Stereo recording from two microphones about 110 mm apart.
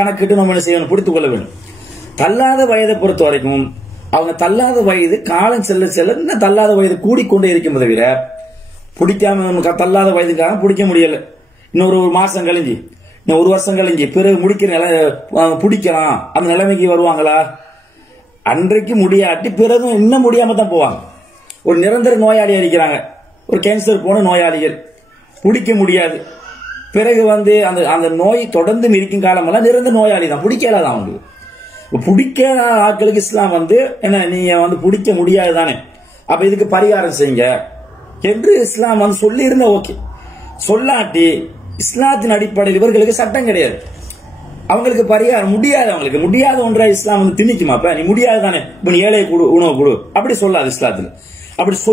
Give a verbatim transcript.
கணக்கிட்டு நம்ம என்ன செய்யணும், பிடித்துக் கொள்ள வேண்டும். தள்ளாத வயதை பொறுத்த வரைக்கும் அவங்க தள்ளாத வயது காலம் செல்ல செல்ல இன்னும் தள்ளாத வயது கூடிக்கொண்டே இருக்கும். தவிர பிடிக்காம தள்ளாத வயதுக்காக பிடிக்க முடியல. இன்னொரு ஒரு மாசம் கழிஞ்சு இன்னும் ஒரு வருஷம் கழிஞ்சு பிறகு முடிக்கிற நிலை பிடிக்கலாம் அந்த நிலைமைக்கு வருவாங்களா? அன்றைக்கு முடியாட்டி பிறகும் இன்னும் முடியாம தான் போவாங்க. ஒரு நிரந்தர நோயாளியா இருக்கிறாங்க, ஒரு கேன்சர் போன நோயாளிகள் பிடிக்க முடியாது. பிறகு வந்து அந்த அந்த நோய் தொடர்ந்து இருக்கும் காலமெல்லாம் நிரந்தர நோயாளி தான், பிடிக்கலாதான் அவங்களுக்கு. பிடிக்க ஆட்களுக்கு இஸ்லாம் வந்து என்ன, நீங்க வந்து பிடிக்க முடியாது தானே, அப்ப இதுக்கு பரிகாரம் செய்யுங்க என்று இஸ்லாம் வந்து சொல்லி இருந்த. ஓகே, சொல்லாட்டி இஸ்லாத்தின் அடிப்படையில் இவர்களுக்கு சட்டம் கிடையாது. அவங்களுக்கு பரிகாரம் முடியாது, அவங்களுக்கு முடியாத ஒன்றை இஸ்லாம் வந்து திணிக்குமா? நீ முடியாது தானே, இப்ப நீ ஏழை கொடு, உணவு கொடு அப்படி சொல்லாது இஸ்லாத்துல. அப்படி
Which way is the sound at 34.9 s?
25° left (ahead or behind).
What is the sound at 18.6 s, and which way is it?
Speech, 25° left (ahead or behind).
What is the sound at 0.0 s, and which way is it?
A man's voice, 30° left (ahead or behind).